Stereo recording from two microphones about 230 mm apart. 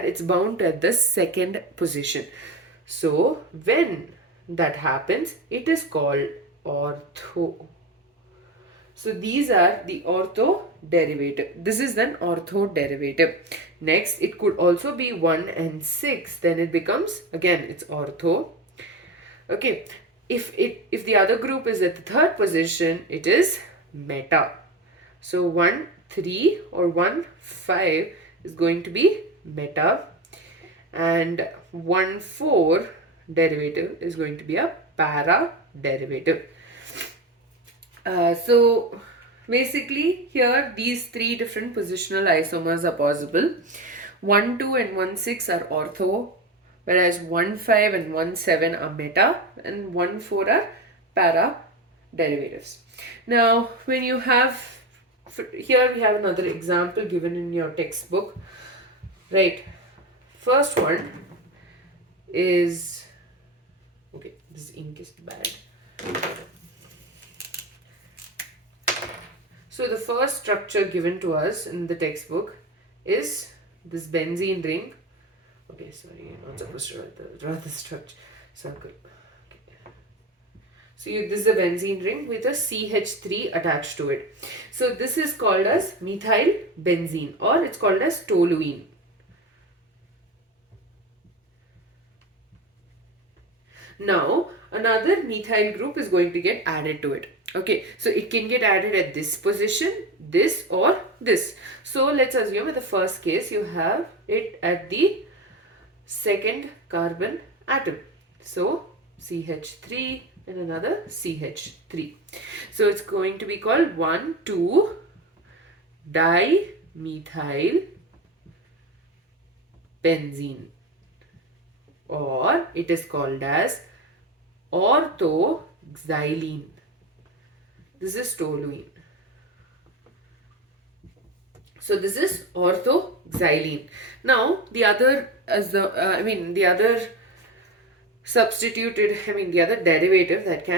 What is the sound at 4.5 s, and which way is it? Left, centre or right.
A woman's voice, right.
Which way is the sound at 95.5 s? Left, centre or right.
Right.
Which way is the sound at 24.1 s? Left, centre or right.
Right.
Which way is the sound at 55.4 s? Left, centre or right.
Right.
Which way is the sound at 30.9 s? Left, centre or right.
Right.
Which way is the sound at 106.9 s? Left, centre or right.
Right.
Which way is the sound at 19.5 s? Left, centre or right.
Right.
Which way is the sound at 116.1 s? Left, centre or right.
Right.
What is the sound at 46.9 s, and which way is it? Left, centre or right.
Speech, right.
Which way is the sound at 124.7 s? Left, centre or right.
Right.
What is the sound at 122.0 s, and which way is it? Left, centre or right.
Speech, right.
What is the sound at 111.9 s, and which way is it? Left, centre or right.
Speech, right.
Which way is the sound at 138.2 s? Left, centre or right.
Right.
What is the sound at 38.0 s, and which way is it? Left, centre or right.
Speech, right.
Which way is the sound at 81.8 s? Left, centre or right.
Right.